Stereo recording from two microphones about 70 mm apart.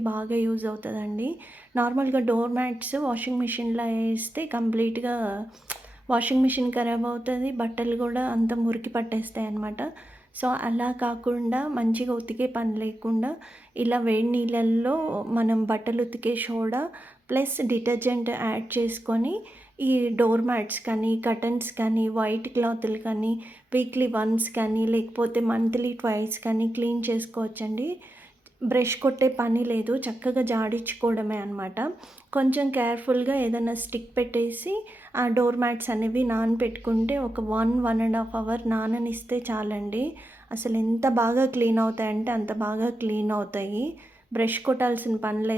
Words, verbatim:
బాగా యూజ్ అవుతుందండి. నార్మల్గా డోర్ మ్యాట్స్ వాషింగ్ మిషన్లో వేస్తే కంప్లీట్గా వాషింగ్ మిషన్ ఖరాబ్ అవుతుంది, బట్టలు కూడా అంత మురికి పట్టేస్తాయి అన్నమాట. సో అలా కాకుండా మంచిగా ఉతికే పని లేకుండా ఇలా వేడి నీళ్ళల్లో మనం బట్టలు ఉతికే సోడా ప్లస్ డిటర్జెంట్ యాడ్ చేసుకొని ఈ డోర్ మ్యాట్స్ కానీ కర్టన్స్ కానీ వైట్ క్లాత్లు కానీ వీక్లీ వన్స్ కానీ లేకపోతే మంత్లీ ట్వైస్ కానీ క్లీన్ చేసుకోవచ్చండి. బ్రష్ కొట్టే పని లేదు, చక్కగా జాడించుకోవడమే అనమాట. కొంచెం కేర్ఫుల్గా ఏదైనా స్టిక్ పెట్టేసి ఆ డోర్ మ్యాట్స్ అనేవి నానబెట్టుకుంటే ఒక one one and half hour నాననిస్తే చాలండి. అసలు ఎంత బాగా క్లీన్ అవుతాయంటే అంత బాగా క్లీన్ అవుతాయి, బ్రష్ కొట్టాల్సిన పని లేదు.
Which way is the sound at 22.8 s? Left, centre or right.
Right.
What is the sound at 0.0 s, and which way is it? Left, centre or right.
Speech, right.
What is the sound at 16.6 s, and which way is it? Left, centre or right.
A woman's voice, right.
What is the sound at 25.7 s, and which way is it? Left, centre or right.
Speech, right.